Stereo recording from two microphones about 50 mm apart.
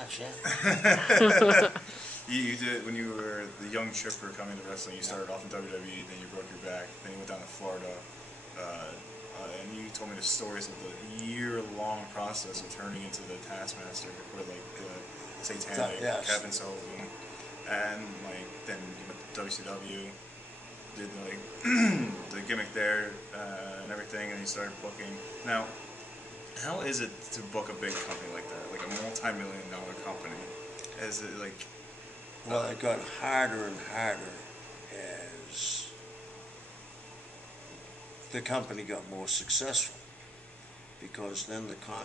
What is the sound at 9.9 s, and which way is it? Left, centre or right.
A man's voice, centre.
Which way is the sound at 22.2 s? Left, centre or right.
Centre.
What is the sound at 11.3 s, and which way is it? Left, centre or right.
A man's voice, centre.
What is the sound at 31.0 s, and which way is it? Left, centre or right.
A man's voice, centre.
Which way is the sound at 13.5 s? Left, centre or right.
Centre.